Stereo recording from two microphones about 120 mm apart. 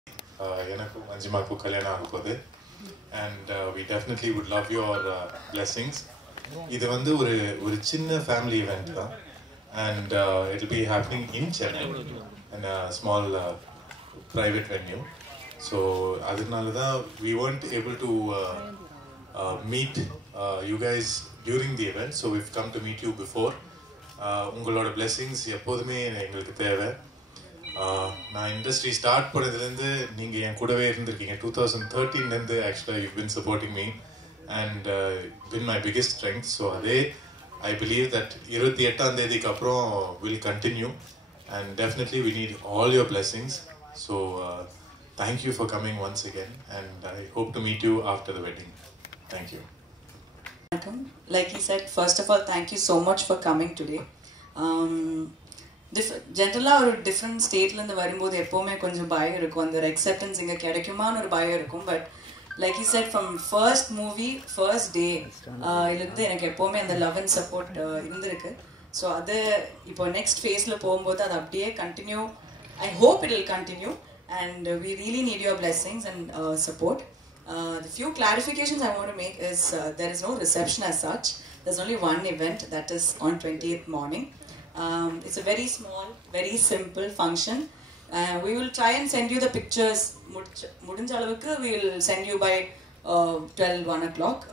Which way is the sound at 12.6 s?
35° right (ahead or behind).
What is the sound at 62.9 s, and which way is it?
Speech, 30° right (ahead or behind).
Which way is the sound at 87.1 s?
30° right (ahead or behind).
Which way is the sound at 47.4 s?
30° right (ahead or behind).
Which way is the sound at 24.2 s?
30° right (ahead or behind).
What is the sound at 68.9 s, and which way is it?
Speech, 30° right (ahead or behind).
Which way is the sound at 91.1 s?
30° right (ahead or behind).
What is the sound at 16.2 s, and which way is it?
Speech, 35° right (ahead or behind).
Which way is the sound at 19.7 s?
30° right (ahead or behind).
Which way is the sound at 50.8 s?
30° right (ahead or behind).